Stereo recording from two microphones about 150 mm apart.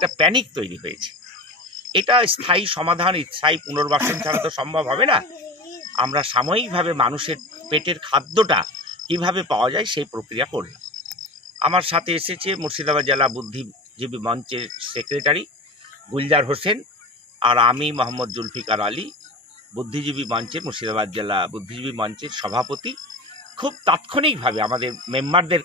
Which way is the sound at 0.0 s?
35° right (ahead or behind).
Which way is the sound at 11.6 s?
35° right (ahead or behind).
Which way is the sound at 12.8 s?
35° right (ahead or behind).